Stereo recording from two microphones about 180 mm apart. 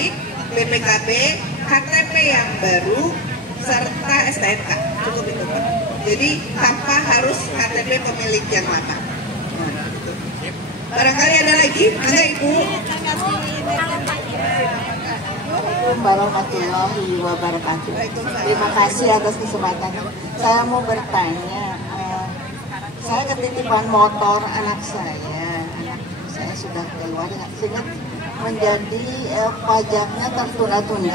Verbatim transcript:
B P K B, K T P yang baru, serta S T N K. Cukup itu Pak. Jadi tanpa harus K T P pemilik yang lama. Nah, gitu. Barangkali ada lagi, ada Ibu? Assalamualaikum warahmatullahi wabarakatuh. Terima kasih atas kesempatan. Saya mau bertanya, uh, saya ketitipan motor anak saya, anak saya sudah keluar, sehingga menjadi uh, pajaknya tertunda-tunda.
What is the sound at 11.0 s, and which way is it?
A woman's voice, 65° left (ahead or behind).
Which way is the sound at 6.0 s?
60° left (ahead or behind).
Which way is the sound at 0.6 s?
60° left (ahead or behind).